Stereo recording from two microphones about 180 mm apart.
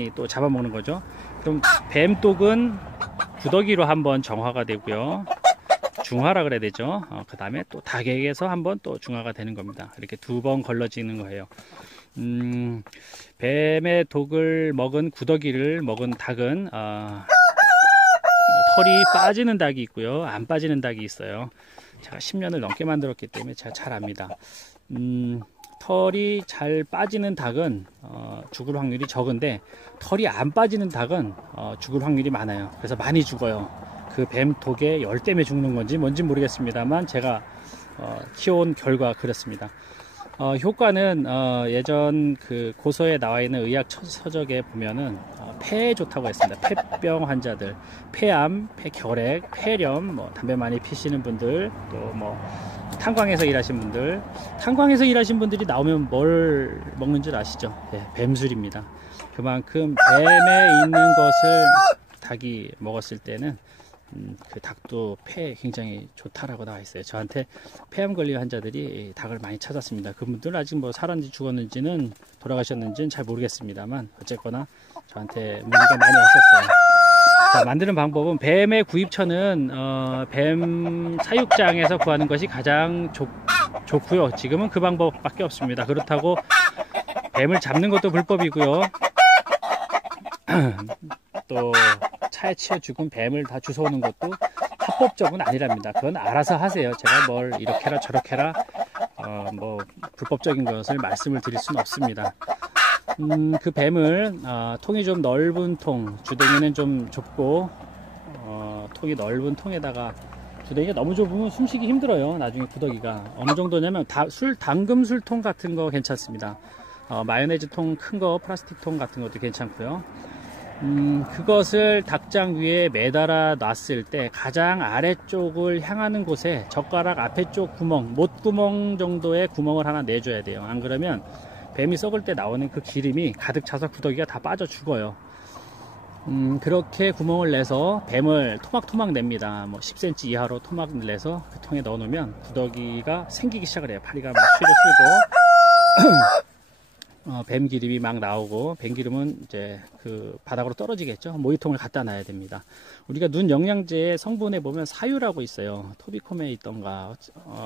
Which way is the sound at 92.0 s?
10° left (ahead or behind).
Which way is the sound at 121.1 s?
15° right (ahead or behind).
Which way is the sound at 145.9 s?
15° right (ahead or behind).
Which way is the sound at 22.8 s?
20° right (ahead or behind).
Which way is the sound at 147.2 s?
20° right (ahead or behind).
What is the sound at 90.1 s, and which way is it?
Chicken, 5° right (ahead or behind).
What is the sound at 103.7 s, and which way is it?
Speech, 20° right (ahead or behind).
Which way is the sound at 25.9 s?
25° right (ahead or behind).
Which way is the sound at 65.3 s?
20° right (ahead or behind).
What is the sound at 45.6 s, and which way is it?
A man's voice, 15° right (ahead or behind).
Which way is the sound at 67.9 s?
20° right (ahead or behind).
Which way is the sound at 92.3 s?
10° right (ahead or behind).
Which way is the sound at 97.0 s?
Centre (ahead or behind).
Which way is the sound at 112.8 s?
30° right (ahead or behind).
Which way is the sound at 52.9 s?
10° right (ahead or behind).